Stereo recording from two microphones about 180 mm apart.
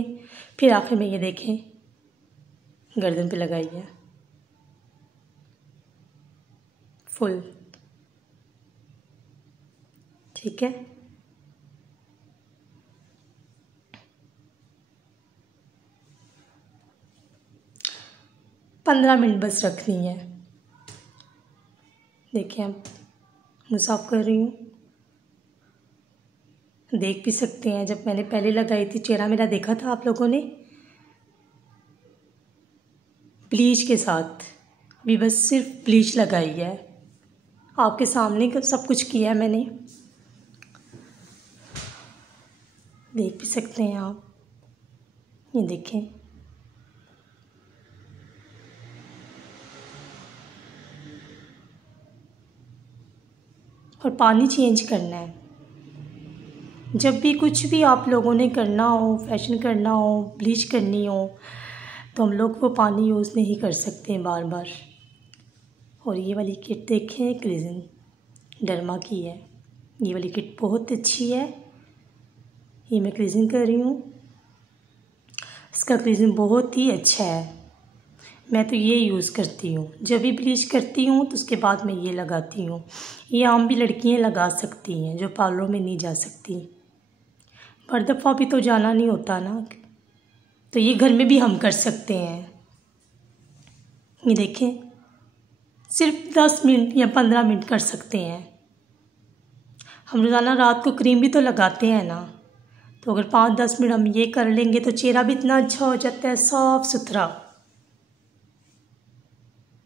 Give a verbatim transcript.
फिर आखिर में ये देखें गर्दन पे लगाई है फुल। ठीक है, पंद्रह मिनट बस रखनी है। देखिए अब मुँह साफ कर रही हूँ, देख भी सकते हैं जब मैंने पहले लगाई थी चेहरा मेरा देखा था आप लोगों ने ब्लीच के साथ, भी बस सिर्फ ब्लीच लगाई है, आपके सामने सब कुछ किया है मैंने, देख भी सकते हैं आप। ये देखें और पानी चेंज करना है। जब भी कुछ भी आप लोगों ने करना हो, फैशन करना हो, ब्लीच करनी हो, तो हम लोग वो पानी यूज़ नहीं कर सकते हैं बार बार। और ये वाली किट देखें क्लिजन डर्मा की है, ये वाली किट बहुत अच्छी है। ये मैं क्लीजिंग कर रही हूँ, इसका क्लीजिंग बहुत ही अच्छा है। मैं तो ये यूज़ करती हूँ जब भी ब्लीच करती हूँ तो उसके बाद मैं ये लगाती हूँ। ये आम भी लड़कियाँ लगा सकती हैं जो पार्लरों में नहीं जा सकती, हर दफ़ा भी तो जाना नहीं होता ना, तो ये घर में भी हम कर सकते हैं। ये देखें सिर्फ दस मिनट या पंद्रह मिनट कर सकते हैं। हम रोज़ाना रात को क्रीम भी तो लगाते हैं ना, तो अगर पाँच दस मिनट हम ये कर लेंगे तो चेहरा भी इतना अच्छा हो जाता है, साफ़ सुथरा।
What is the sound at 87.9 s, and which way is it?
A woman's voice, 10° left (ahead or behind).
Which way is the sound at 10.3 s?
10° left (ahead or behind).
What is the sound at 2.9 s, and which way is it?
A woman's voice, 10° left (ahead or behind).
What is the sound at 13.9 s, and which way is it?
Finger snapping, centre (ahead or behind).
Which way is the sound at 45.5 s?
5° left (ahead or behind).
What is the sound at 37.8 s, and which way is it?
A woman's voice, 10° left (ahead or behind).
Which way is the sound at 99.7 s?
5° left (ahead or behind).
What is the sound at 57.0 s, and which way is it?
A woman's voice, 5° left (ahead or behind).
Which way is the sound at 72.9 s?
10° left (ahead or behind).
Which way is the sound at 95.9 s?
5° left (ahead or behind).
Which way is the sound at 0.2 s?
10° left (ahead or behind).